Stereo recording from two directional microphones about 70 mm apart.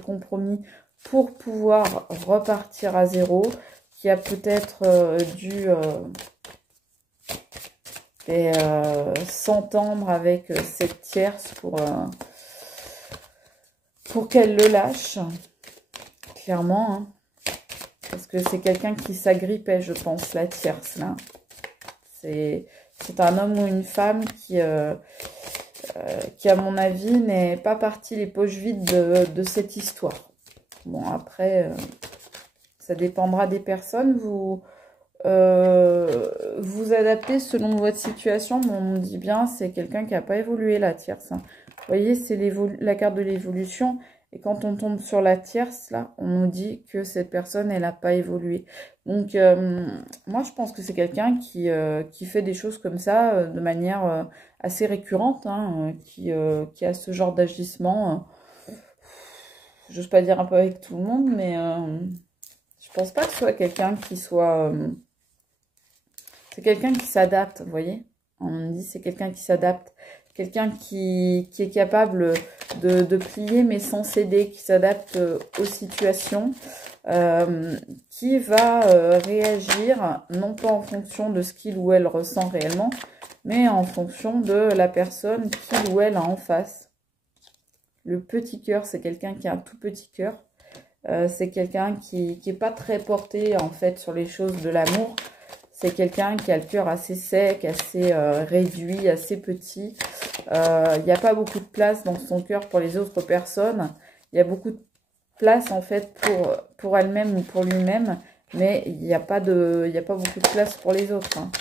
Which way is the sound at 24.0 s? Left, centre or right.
Right.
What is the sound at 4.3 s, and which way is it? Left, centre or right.
Speech, right.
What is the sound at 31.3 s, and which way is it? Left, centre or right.
Speech, right.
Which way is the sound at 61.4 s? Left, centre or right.
Right.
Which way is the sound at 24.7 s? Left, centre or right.
Right.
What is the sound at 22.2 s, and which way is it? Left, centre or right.
Chopping, right.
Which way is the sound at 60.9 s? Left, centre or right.
Right.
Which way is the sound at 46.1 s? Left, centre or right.
Right.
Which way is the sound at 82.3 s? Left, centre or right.
Right.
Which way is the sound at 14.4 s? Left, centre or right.
Right.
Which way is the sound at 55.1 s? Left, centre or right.
Right.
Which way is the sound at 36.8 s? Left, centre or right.
Right.